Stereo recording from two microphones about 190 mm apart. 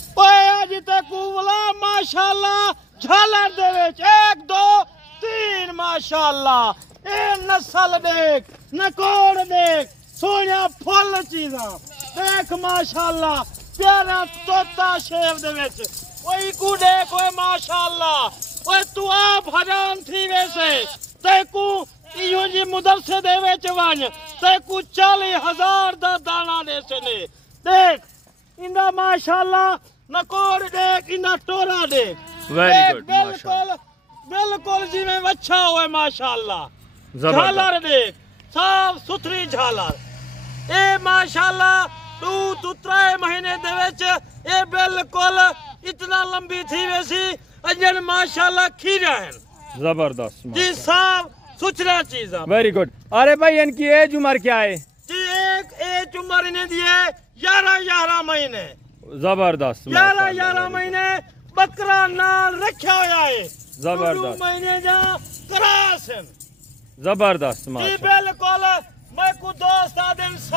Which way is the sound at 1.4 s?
40° left (ahead or behind).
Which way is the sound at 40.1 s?
45° left (ahead or behind).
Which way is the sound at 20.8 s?
30° left (ahead or behind).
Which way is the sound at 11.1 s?
15° right (ahead or behind).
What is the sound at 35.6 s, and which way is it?
Speech, centre (ahead or behind).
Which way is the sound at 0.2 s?
40° left (ahead or behind).